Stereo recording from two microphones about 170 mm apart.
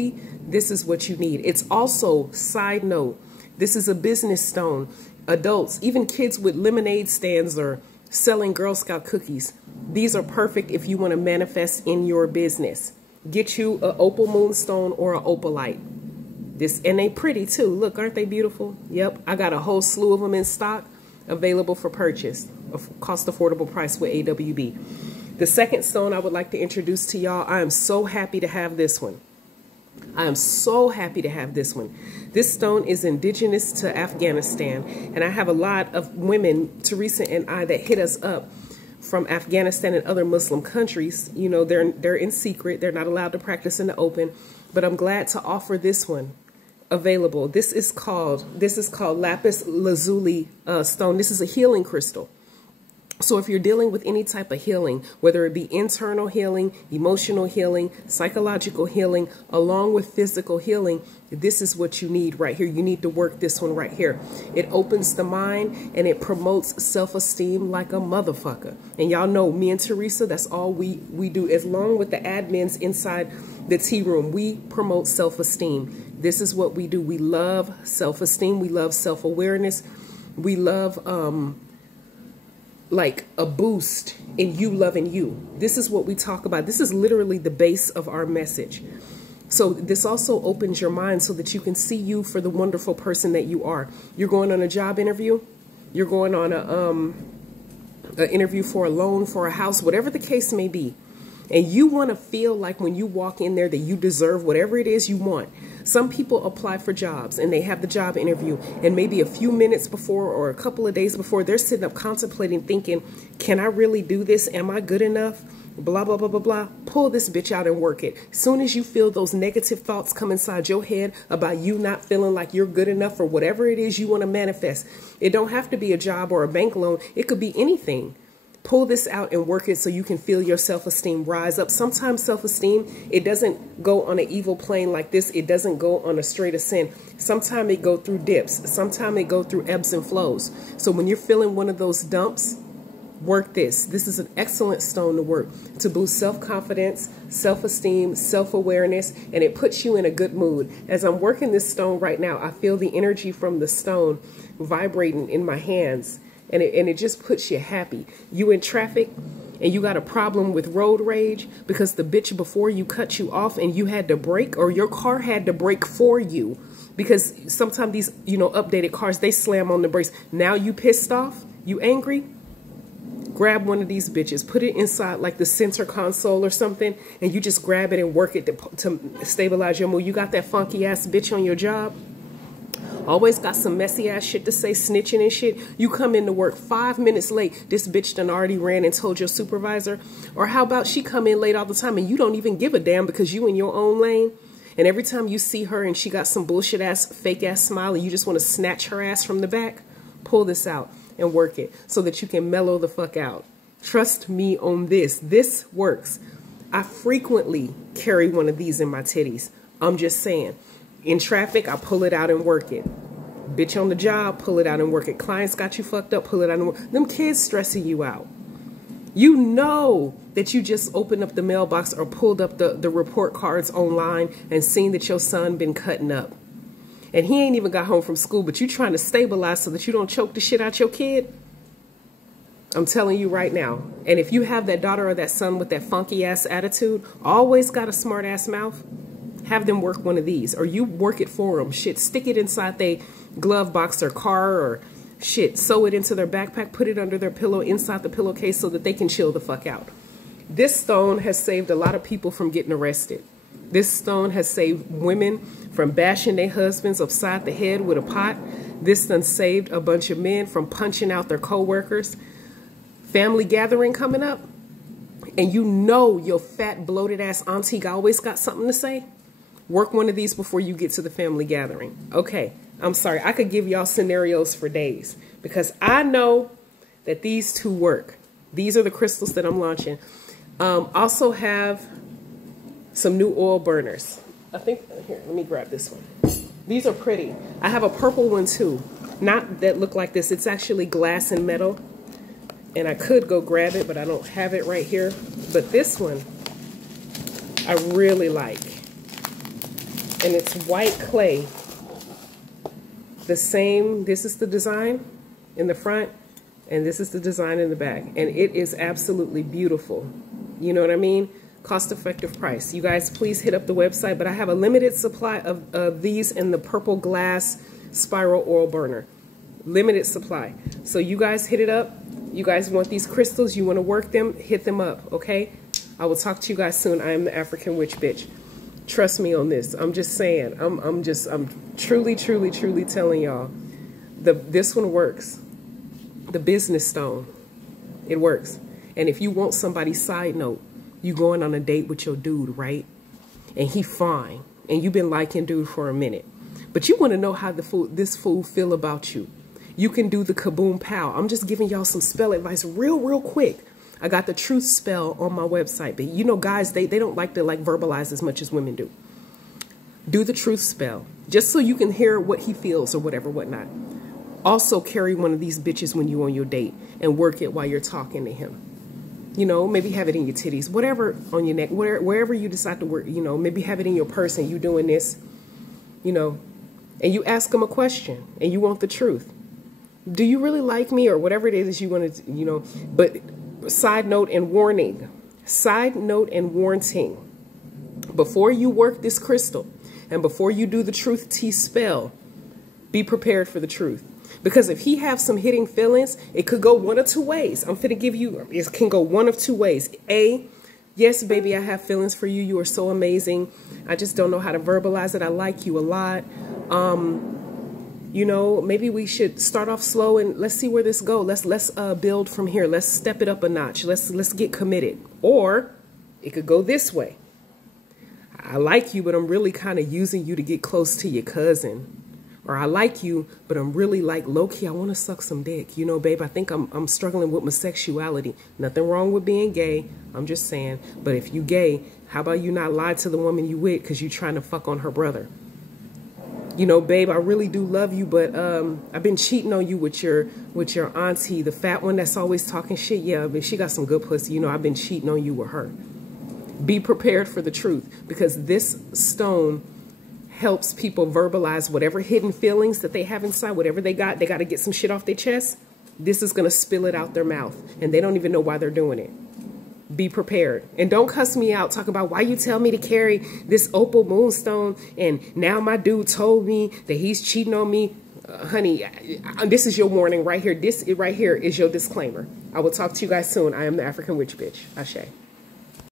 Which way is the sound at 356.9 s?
15° right (ahead or behind).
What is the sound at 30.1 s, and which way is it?
A woman's voice, 15° right (ahead or behind).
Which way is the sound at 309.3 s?
15° right (ahead or behind).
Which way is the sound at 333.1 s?
10° right (ahead or behind).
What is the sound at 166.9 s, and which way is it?
A woman's voice, 10° right (ahead or behind).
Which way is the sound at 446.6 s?
15° right (ahead or behind).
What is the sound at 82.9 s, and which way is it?
A woman's voice, 15° right (ahead or behind).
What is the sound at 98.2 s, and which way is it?
A woman's voice, 15° right (ahead or behind).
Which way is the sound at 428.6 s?
10° right (ahead or behind).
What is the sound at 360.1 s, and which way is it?
Speech, 15° right (ahead or behind).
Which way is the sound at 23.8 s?
10° right (ahead or behind).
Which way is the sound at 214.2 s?
10° right (ahead or behind).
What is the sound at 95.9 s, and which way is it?
A woman's voice, 15° right (ahead or behind).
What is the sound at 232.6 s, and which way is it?
Speech, 15° right (ahead or behind).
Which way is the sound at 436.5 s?
10° right (ahead or behind).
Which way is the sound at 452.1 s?
10° right (ahead or behind).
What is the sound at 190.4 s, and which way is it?
Speech, 15° right (ahead or behind).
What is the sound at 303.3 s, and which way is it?
Speech, 10° right (ahead or behind).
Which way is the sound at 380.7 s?
15° right (ahead or behind).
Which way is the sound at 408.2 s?
10° right (ahead or behind).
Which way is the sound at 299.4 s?
10° left (ahead or behind).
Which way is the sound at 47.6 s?
10° right (ahead or behind).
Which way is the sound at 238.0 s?
10° right (ahead or behind).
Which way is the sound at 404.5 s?
10° right (ahead or behind).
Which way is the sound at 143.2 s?
10° right (ahead or behind).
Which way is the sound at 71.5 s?
15° right (ahead or behind).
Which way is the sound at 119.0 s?
15° right (ahead or behind).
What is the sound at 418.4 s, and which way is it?
A woman's voice, 10° right (ahead or behind).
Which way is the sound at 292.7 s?
5° right (ahead or behind).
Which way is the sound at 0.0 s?
10° right (ahead or behind).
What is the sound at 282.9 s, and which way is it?
A woman's voice, 10° right (ahead or behind).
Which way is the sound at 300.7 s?
5° right (ahead or behind).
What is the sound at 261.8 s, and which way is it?
A woman's voice, 10° right (ahead or behind).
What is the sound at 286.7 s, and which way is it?
Speech, 5° right (ahead or behind).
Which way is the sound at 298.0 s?
5° right (ahead or behind).